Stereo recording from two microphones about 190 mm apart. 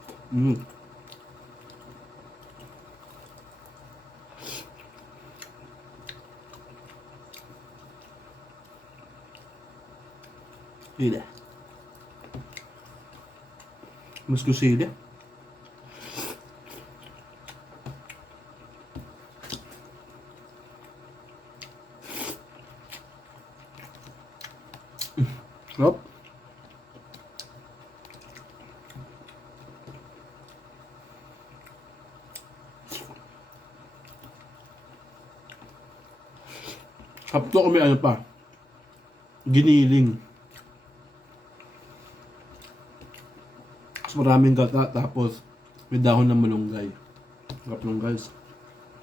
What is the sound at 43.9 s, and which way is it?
A man's voice, 15° right (ahead or behind).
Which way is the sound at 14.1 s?
10° right (ahead or behind).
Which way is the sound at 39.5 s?
20° right (ahead or behind).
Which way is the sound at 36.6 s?
10° right (ahead or behind).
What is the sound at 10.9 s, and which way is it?
Speech, 15° right (ahead or behind).